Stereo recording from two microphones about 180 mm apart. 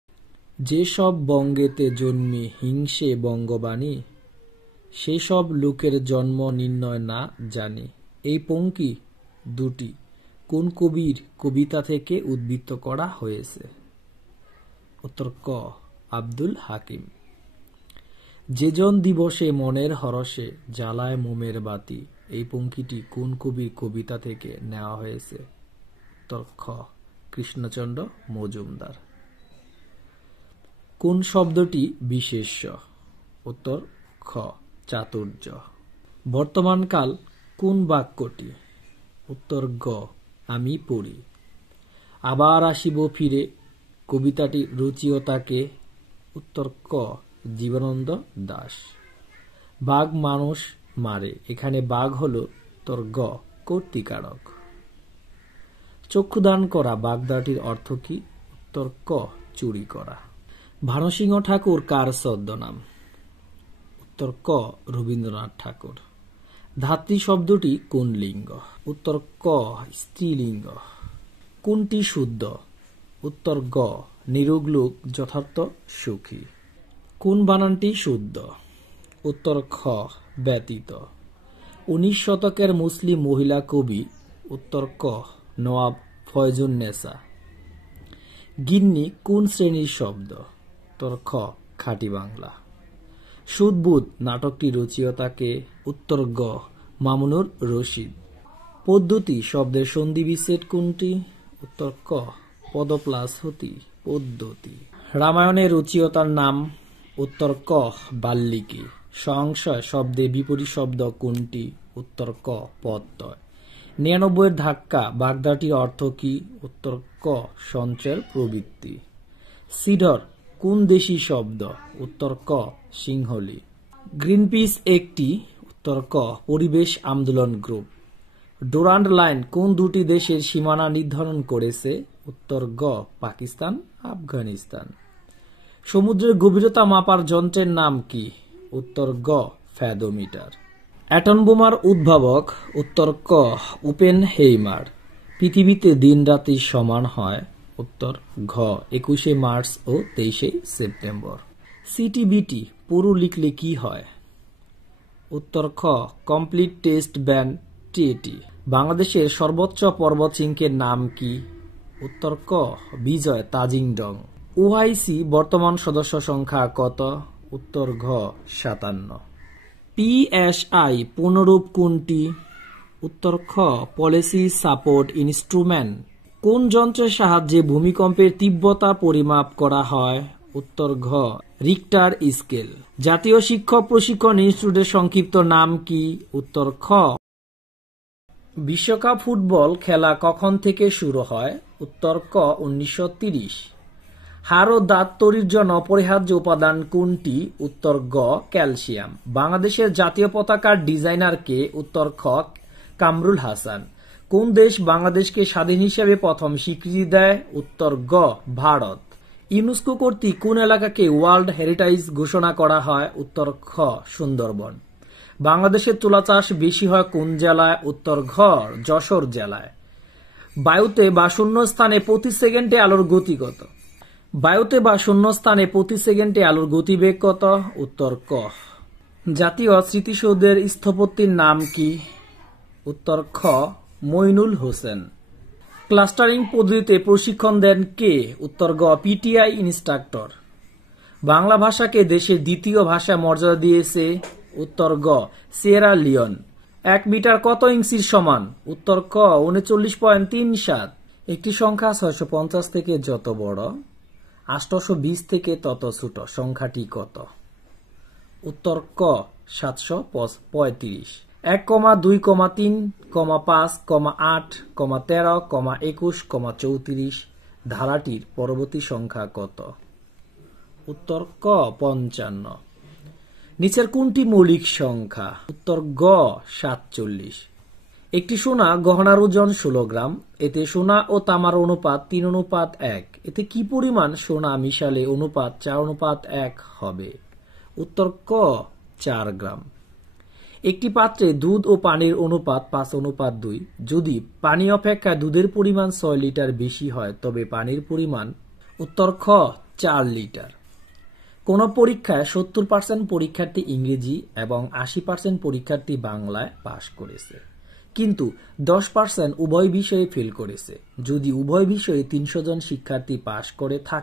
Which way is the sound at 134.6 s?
25° right (ahead or behind).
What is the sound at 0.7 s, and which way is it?
Speech, 30° right (ahead or behind).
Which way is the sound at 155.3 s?
30° right (ahead or behind).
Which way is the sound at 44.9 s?
25° right (ahead or behind).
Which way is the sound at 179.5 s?
30° right (ahead or behind).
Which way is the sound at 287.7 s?
35° right (ahead or behind).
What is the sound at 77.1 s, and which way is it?
Speech, 35° right (ahead or behind).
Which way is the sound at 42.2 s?
25° right (ahead or behind).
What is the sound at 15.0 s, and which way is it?
Speech, 30° right (ahead or behind).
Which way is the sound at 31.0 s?
25° right (ahead or behind).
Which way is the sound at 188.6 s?
25° right (ahead or behind).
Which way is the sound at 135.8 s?
25° right (ahead or behind).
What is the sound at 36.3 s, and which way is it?
Speech, 30° right (ahead or behind).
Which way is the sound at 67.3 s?
30° right (ahead or behind).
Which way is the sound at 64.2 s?
35° right (ahead or behind).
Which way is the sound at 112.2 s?
30° right (ahead or behind).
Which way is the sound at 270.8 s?
35° right (ahead or behind).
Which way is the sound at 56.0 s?
25° right (ahead or behind).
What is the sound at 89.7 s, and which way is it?
Speech, 30° right (ahead or behind).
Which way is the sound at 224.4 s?
25° right (ahead or behind).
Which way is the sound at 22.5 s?
25° right (ahead or behind).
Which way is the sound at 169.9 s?
35° right (ahead or behind).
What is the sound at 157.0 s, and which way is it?
Speech, 30° right (ahead or behind).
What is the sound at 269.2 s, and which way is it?
Speech, 20° right (ahead or behind).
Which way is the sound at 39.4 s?
30° right (ahead or behind).